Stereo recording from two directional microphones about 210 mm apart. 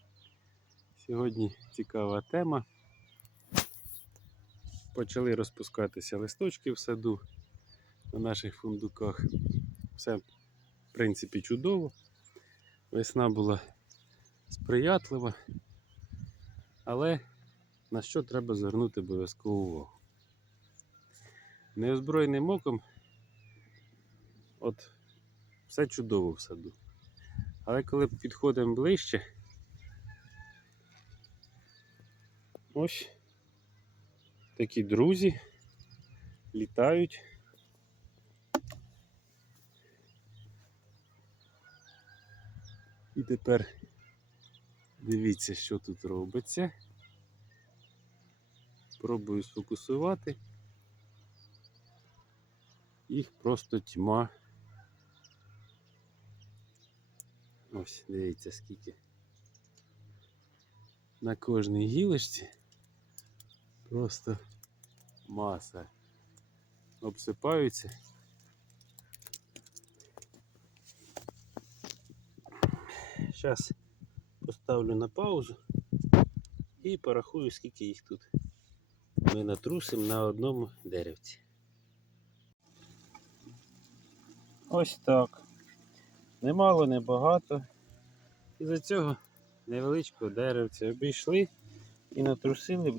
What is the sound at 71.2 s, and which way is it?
Clip-clop, 30° right (ahead or behind).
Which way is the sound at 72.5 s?
20° right (ahead or behind).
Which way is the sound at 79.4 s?
Centre (ahead or behind).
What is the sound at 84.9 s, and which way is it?
Speech, 5° left (ahead or behind).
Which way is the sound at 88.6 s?
Centre (ahead or behind).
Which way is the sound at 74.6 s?
15° right (ahead or behind).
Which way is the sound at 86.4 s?
Centre (ahead or behind).